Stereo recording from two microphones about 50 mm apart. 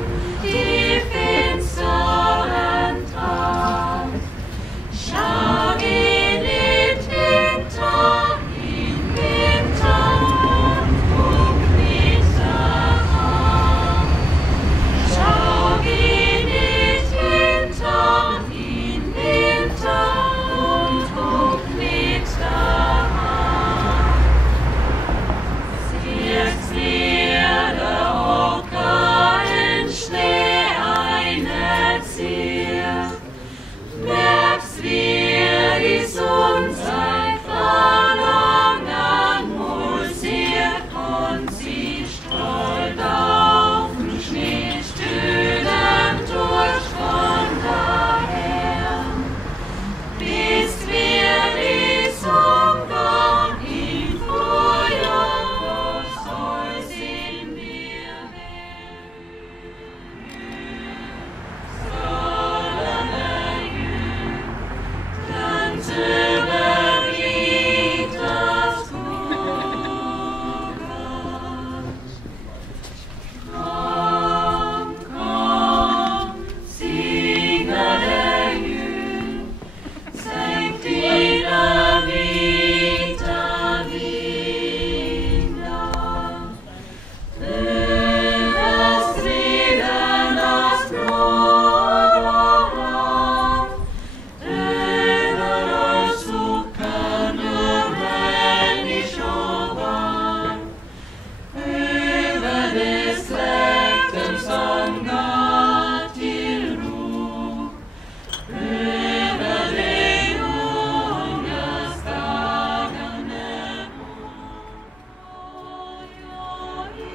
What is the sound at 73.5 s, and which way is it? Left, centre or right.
Choir, centre.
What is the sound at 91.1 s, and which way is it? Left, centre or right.
Music, left.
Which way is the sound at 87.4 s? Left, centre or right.
Left.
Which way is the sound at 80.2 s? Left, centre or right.
Right.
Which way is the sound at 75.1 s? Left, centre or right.
Right.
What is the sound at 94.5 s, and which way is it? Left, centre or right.
Choir, centre.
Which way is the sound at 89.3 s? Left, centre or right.
Left.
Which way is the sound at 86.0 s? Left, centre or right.
Centre.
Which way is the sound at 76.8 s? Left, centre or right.
Right.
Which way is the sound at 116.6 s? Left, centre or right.
Centre.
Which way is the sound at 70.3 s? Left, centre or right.
Centre.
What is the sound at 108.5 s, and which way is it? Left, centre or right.
Music, centre.